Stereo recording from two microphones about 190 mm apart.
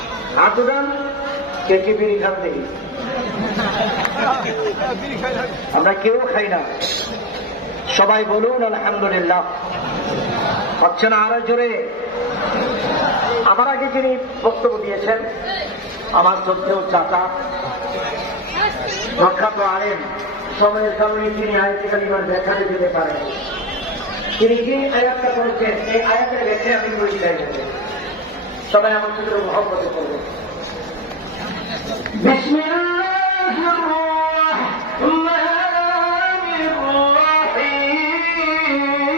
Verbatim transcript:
हाथ उठान কে কে বিড়ি খান দেখি। আমরা কেউ খাই না, সবাই বলুন আলহামদুলিল্লাহ। হচ্ছে না আরো জোরে। আমার আগে যিনি বক্তব্য দিয়েছেন আমার শ্রদ্ধেয় চাচা প্রখ্যাত আলেম, সময়ের কারণে তিনি আয়াতে কারিমার ব্যাখ্যা দিতে পারেন। তিনি যে আয়াতটা করেছেন এই আয়াতের ব্যাখ্যা আমি বলে দিতে সবাই আমার সাথে মহব্বত করবো। বিসমিল্লাহির রাহমানির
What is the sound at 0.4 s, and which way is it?
A man's voice, 60° left (ahead or behind).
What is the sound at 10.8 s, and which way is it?
A man's voice, 60° left (ahead or behind).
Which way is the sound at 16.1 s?
30° right (ahead or behind).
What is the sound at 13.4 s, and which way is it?
A man's voice, 25° left (ahead or behind).